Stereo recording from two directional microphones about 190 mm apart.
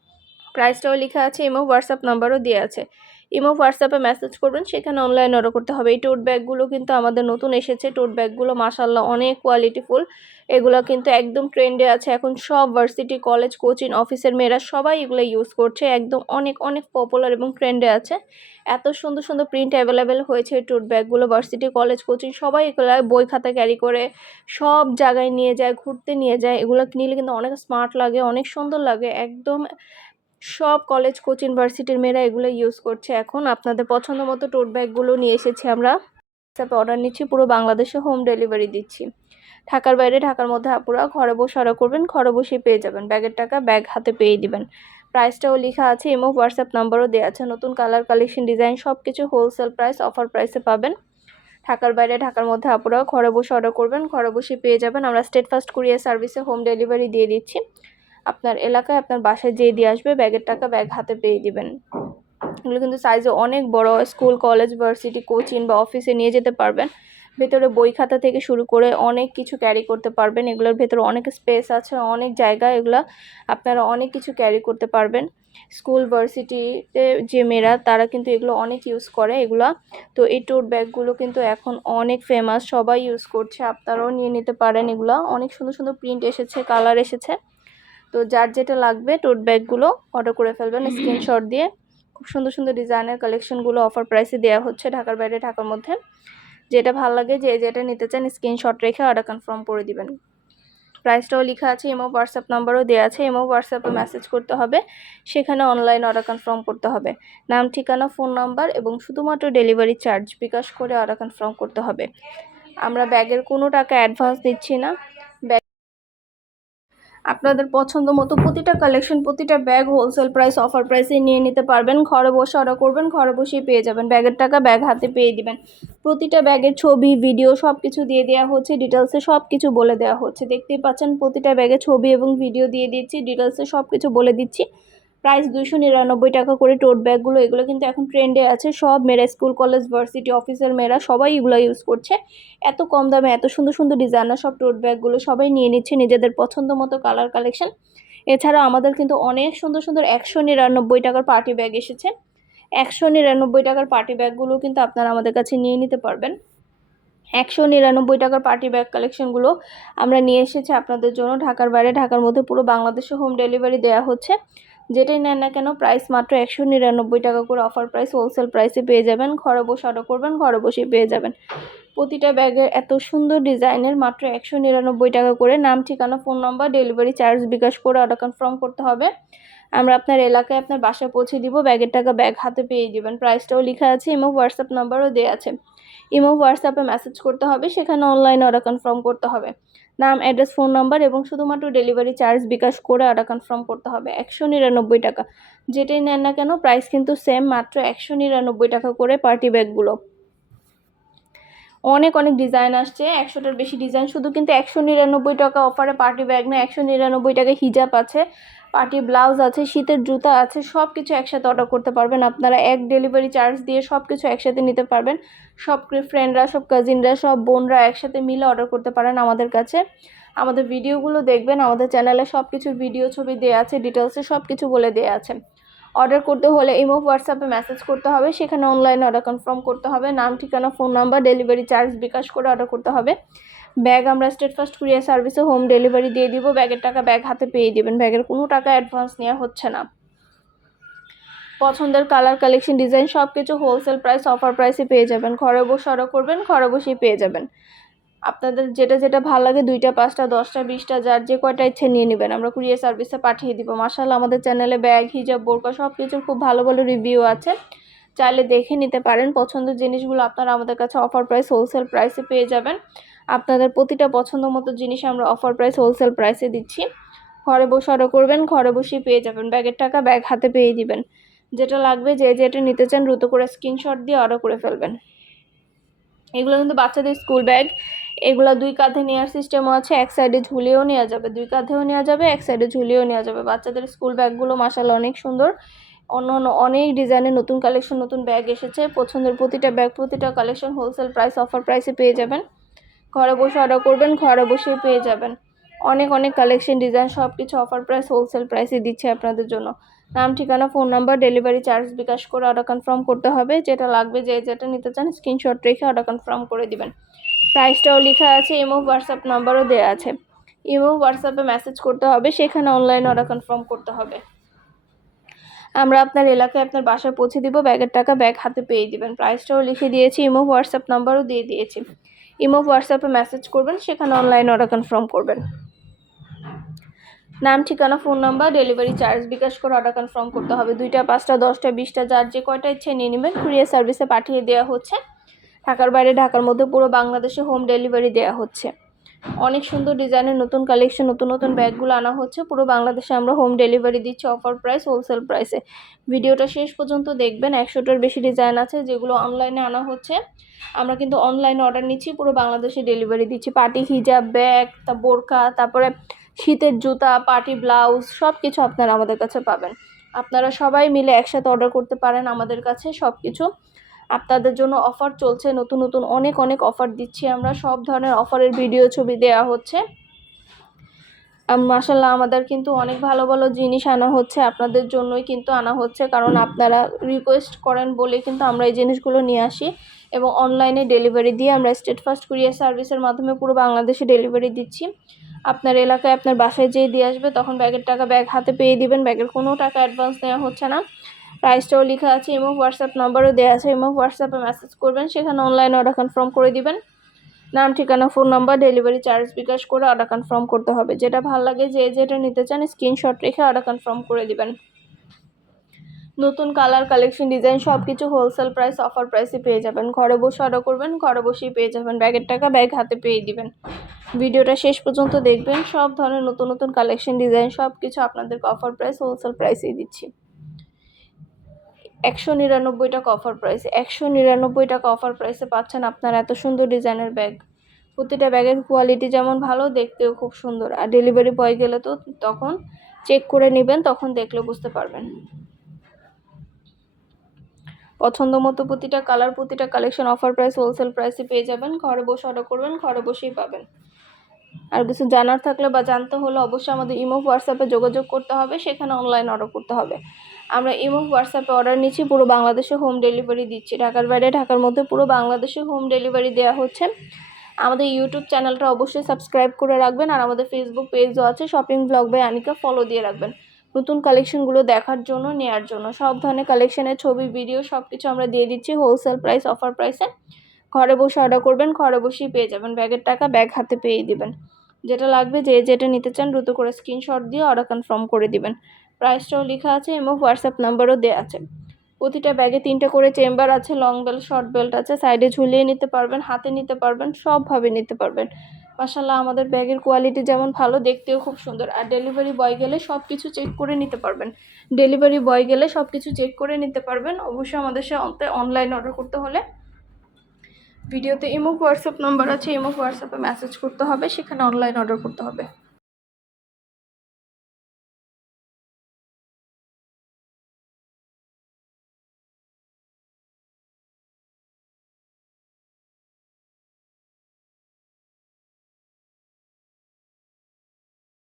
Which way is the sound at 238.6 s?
20° right (ahead or behind).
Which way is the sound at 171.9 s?
30° right (ahead or behind).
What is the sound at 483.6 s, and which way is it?
A woman's voice, 25° right (ahead or behind).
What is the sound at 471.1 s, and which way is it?
A woman's voice, 15° left (ahead or behind).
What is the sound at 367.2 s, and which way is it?
A woman's voice, 30° right (ahead or behind).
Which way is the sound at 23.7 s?
10° right (ahead or behind).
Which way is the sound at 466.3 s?
15° left (ahead or behind).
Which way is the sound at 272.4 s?
5° left (ahead or behind).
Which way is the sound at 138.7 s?
5° left (ahead or behind).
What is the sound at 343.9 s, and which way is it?
A woman's voice, 20° right (ahead or behind).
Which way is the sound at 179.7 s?
10° left (ahead or behind).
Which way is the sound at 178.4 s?
25° right (ahead or behind).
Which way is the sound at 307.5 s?
5° left (ahead or behind).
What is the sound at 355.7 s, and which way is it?
Speech, 15° left (ahead or behind).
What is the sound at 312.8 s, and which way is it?
A woman's voice, 10° right (ahead or behind).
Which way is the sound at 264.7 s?
30° right (ahead or behind).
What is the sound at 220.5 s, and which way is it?
A woman's voice, 25° right (ahead or behind).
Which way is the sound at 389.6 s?
35° right (ahead or behind).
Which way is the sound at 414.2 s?
15° right (ahead or behind).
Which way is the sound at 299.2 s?
15° right (ahead or behind).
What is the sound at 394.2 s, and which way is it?
A woman's voice, 25° right (ahead or behind).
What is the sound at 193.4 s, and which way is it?
Speech, 20° right (ahead or behind).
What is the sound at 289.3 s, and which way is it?
Speech, 15° left (ahead or behind).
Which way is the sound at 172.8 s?
5° left (ahead or behind).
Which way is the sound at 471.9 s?
25° right (ahead or behind).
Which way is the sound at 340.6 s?
5° left (ahead or behind).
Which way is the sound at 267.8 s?
5° left (ahead or behind).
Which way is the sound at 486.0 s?
25° right (ahead or behind).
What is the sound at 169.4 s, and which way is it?
Speech, 25° right (ahead or behind).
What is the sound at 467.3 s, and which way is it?
A woman's voice, 25° right (ahead or behind).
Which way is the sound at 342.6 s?
20° right (ahead or behind).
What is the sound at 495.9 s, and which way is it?
A woman's voice, 25° right (ahead or behind).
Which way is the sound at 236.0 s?
5° right (ahead or behind).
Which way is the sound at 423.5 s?
10° right (ahead or behind).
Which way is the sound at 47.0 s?
10° right (ahead or behind).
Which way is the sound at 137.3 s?
30° right (ahead or behind).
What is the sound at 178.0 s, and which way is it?
Speech, 15° right (ahead or behind).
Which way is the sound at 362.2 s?
25° right (ahead or behind).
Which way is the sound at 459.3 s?
15° left (ahead or behind).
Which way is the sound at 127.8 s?
30° right (ahead or behind).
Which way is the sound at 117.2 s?
5° right (ahead or behind).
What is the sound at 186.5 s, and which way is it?
Speech, 5° right (ahead or behind).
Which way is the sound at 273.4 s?
30° right (ahead or behind).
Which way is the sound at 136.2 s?
5° right (ahead or behind).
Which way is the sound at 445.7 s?
25° right (ahead or behind).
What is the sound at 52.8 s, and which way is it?
Speech, centre (ahead or behind).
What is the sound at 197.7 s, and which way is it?
Speech, 25° right (ahead or behind).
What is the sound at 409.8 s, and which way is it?
Speech, 15° left (ahead or behind).